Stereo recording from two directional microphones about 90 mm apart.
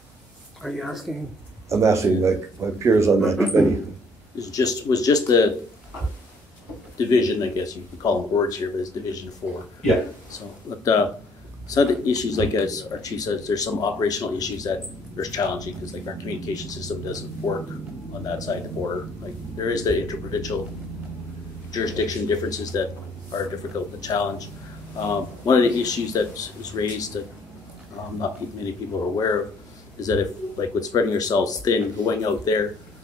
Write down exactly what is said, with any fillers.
Are you asking? I'm asking my, my peers on that committee. It just, was just the division, I guess you can call them boards here, but it's division four. Yeah. So, but uh, some of the issues, like as our chief says, there's some operational issues that are challenging because like our communication system doesn't work on that side of the border. Like there is the interprovincial jurisdiction differences that are difficult to challenge. Um, one of the issues that is raised that um, not many people are aware of is that if, like with spreading yourselves thin, going out there,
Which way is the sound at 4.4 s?
40° left (ahead or behind).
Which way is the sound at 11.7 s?
45° left (ahead or behind).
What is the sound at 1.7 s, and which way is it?
Speech, 35° right (ahead or behind).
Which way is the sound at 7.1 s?
40° left (ahead or behind).